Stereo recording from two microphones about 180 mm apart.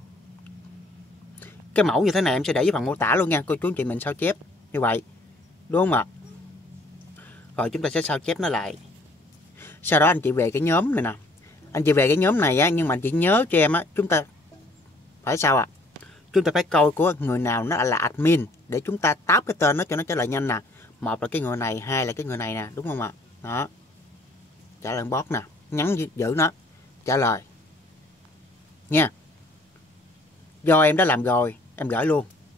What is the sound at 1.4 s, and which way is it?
Speech, 5° left (ahead or behind).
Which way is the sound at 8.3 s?
Centre (ahead or behind).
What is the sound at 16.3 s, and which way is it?
Speech, centre (ahead or behind).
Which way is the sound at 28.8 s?
10° left (ahead or behind).